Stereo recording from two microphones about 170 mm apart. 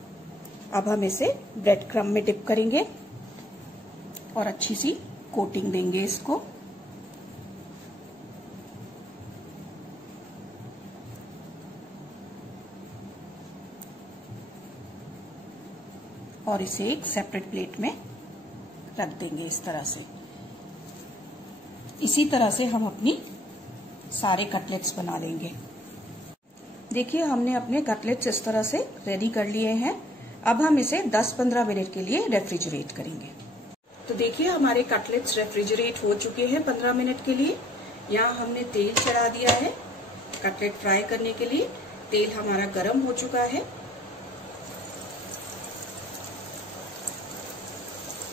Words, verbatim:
अब हम इसे ब्रेड क्रम्ब में डिप करेंगे और अच्छी सी कोटिंग देंगे इसको। और इसे एक सेपरेट प्लेट में रख देंगे इस तरह से। इसी तरह से हम अपनी सारे कटलेट्स बना लेंगे। देखिए हमने अपने कटलेट्स इस तरह से रेडी कर लिए हैं। अब हम इसे दस पंद्रह मिनट के लिए रेफ्रिजरेट करेंगे। तो देखिए हमारे कटलेट्स रेफ्रिजरेट हो चुके हैं पंद्रह मिनट के लिए। यहाँ हमने तेल चढ़ा दिया है कटलेट फ्राई करने के लिए। तेल हमारा गर्म हो चुका है।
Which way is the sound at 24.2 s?
30° left (ahead or behind).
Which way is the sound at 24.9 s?
15° left (ahead or behind).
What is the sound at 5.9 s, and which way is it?
A woman's voice, 15° left (ahead or behind).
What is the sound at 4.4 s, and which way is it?
A woman's voice, 10° left (ahead or behind).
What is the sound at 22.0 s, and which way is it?
A woman's voice, 30° left (ahead or behind).